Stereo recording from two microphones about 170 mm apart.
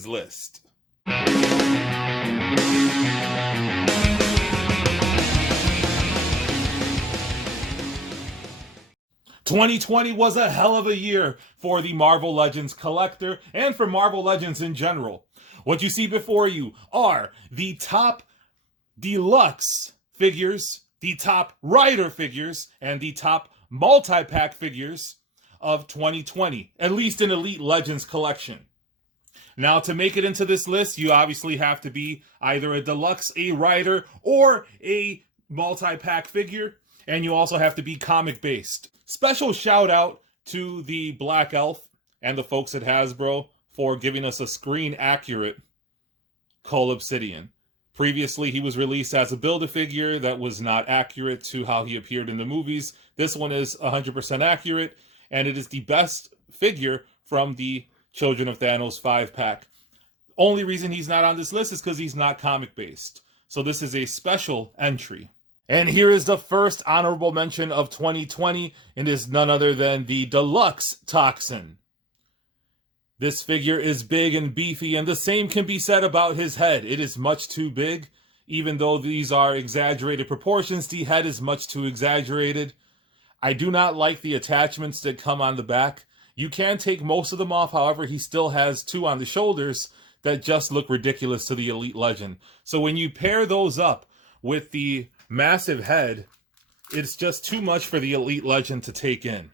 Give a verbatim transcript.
list. twenty twenty was a hell of a year for the Marvel Legends collector and for Marvel Legends in general. What you see before you are the top deluxe figures, the top rider figures, and the top multi-pack figures of twenty twenty, at least in Elite Legends collection. Now, to make it into this list, you obviously have to be either a deluxe, a rider, or a multi-pack figure, and you also have to be comic-based. Special shout out to the Black Elf and the folks at Hasbro for giving us a screen-accurate Cull Obsidian. Previously, he was released as a Build-A-Figure that was not accurate to how he appeared in the movies. This one is one hundred percent accurate, and it is the best figure from the Children of Thanos five-pack. Only reason he's not on this list is because he's not comic-based. So this is a special entry. And here is the first honorable mention of twenty twenty, and is none other than the Deluxe Toxin. This figure is big and beefy, and the same can be said about his head. It is much too big. Even though these are exaggerated proportions, the head is much too exaggerated. I do not like the attachments that come on the back. You can take most of them off, however, he still has two on the shoulders that just look ridiculous to the Elite Legend. So when you pair those up with the massive head, it's just too much for the Elite Legend to take in.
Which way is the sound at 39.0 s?
35° right (ahead or behind).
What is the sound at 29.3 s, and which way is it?
Speech, 45° right (ahead or behind).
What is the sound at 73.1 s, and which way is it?
Speech, 30° right (ahead or behind).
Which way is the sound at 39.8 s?
40° right (ahead or behind).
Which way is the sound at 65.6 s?
25° right (ahead or behind).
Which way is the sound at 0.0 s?
Centre (ahead or behind).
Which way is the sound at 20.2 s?
45° right (ahead or behind).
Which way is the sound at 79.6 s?
35° right (ahead or behind).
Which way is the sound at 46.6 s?
40° right (ahead or behind).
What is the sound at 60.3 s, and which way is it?
Speech, 45° right (ahead or behind).